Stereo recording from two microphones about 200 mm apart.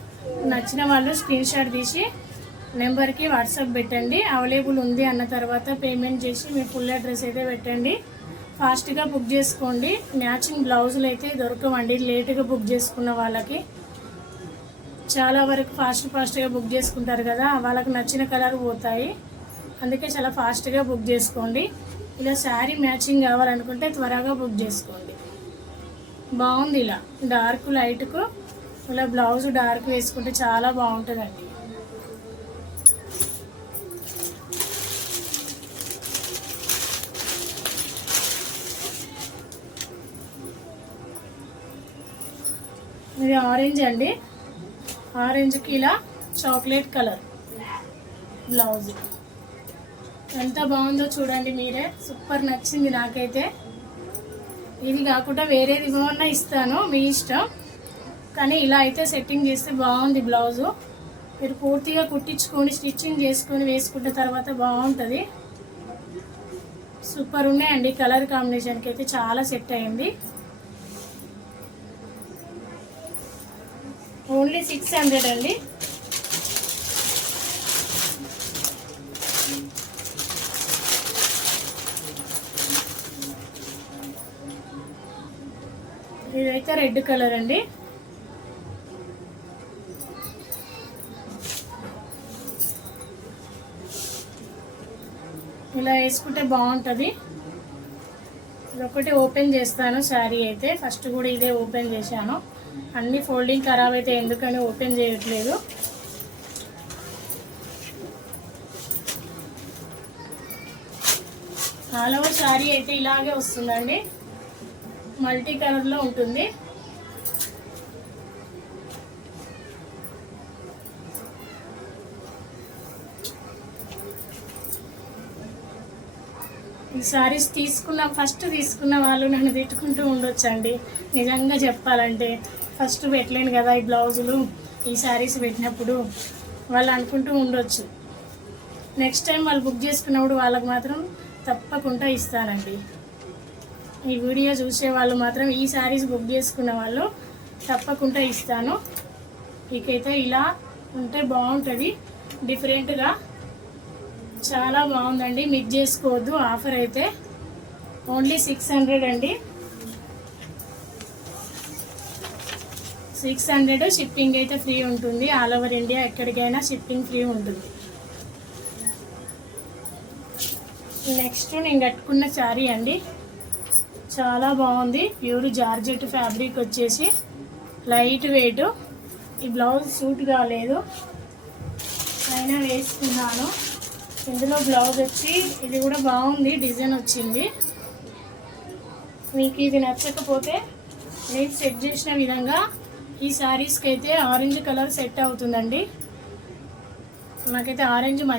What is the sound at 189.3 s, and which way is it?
A woman's voice, 5° right (ahead or behind).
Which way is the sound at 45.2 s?
15° right (ahead or behind).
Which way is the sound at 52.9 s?
15° right (ahead or behind).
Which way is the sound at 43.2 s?
15° right (ahead or behind).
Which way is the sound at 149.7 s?
15° right (ahead or behind).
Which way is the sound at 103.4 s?
15° right (ahead or behind).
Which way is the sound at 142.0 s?
15° right (ahead or behind).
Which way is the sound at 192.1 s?
20° right (ahead or behind).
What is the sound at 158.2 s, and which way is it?
A woman's voice, 15° right (ahead or behind).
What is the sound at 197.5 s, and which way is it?
A woman's voice, 15° right (ahead or behind).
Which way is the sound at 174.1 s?
15° right (ahead or behind).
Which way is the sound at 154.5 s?
15° right (ahead or behind).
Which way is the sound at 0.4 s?
15° right (ahead or behind).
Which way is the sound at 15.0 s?
15° right (ahead or behind).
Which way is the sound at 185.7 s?
10° right (ahead or behind).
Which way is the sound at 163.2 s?
15° right (ahead or behind).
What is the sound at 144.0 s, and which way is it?
A woman's voice, 15° right (ahead or behind).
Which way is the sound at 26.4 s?
15° right (ahead or behind).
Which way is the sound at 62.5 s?
15° right (ahead or behind).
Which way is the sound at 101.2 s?
15° right (ahead or behind).